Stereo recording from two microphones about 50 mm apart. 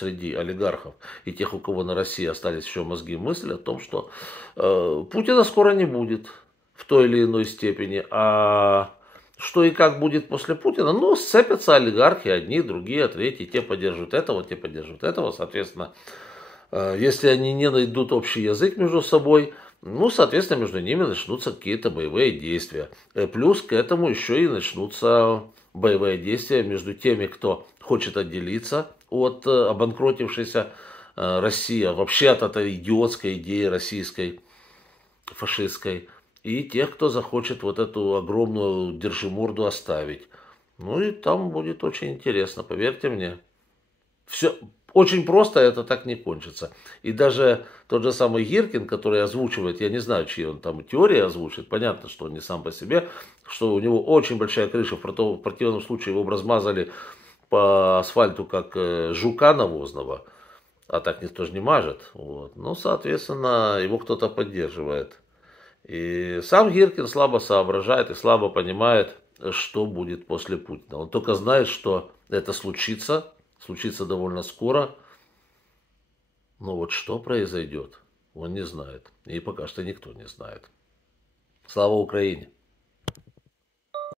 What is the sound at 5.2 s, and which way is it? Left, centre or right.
Speech, left.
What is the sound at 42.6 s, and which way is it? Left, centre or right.
Speech, left.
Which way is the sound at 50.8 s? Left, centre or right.
Left.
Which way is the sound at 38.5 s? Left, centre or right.
Left.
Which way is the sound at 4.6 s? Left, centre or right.
Centre.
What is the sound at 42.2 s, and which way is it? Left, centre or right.
Speech, left.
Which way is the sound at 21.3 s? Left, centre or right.
Left.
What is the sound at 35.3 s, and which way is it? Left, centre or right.
Speech, left.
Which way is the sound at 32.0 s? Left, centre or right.
Left.